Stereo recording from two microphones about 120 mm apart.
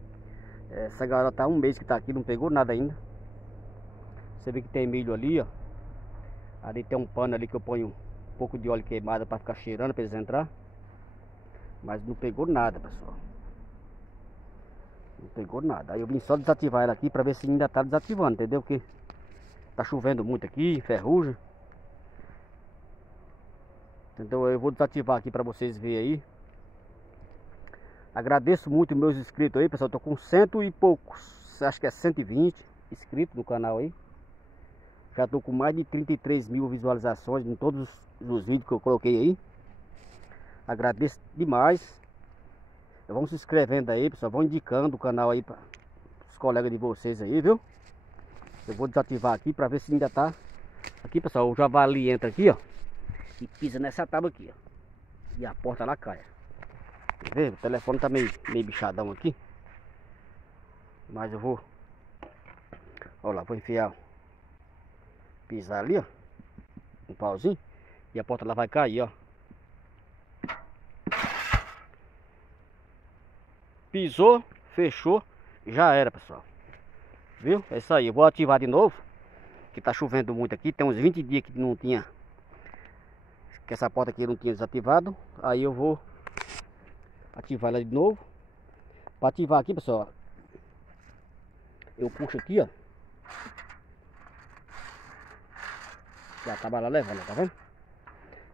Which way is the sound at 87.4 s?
55° left (ahead or behind).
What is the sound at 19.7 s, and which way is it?
Speech, 35° left (ahead or behind).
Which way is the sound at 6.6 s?
20° left (ahead or behind).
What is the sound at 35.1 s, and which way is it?
Speech, 25° left (ahead or behind).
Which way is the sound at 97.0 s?
20° left (ahead or behind).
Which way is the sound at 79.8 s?
35° left (ahead or behind).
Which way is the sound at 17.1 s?
30° left (ahead or behind).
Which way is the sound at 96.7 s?
40° left (ahead or behind).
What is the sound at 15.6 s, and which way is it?
Speech, 20° left (ahead or behind).